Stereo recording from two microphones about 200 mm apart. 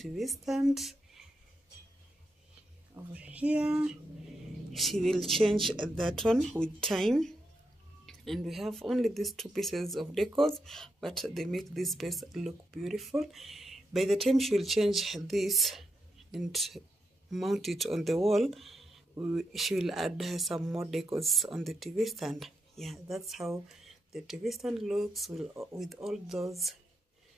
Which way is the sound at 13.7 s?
Centre (ahead or behind).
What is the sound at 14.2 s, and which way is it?
Speech, centre (ahead or behind).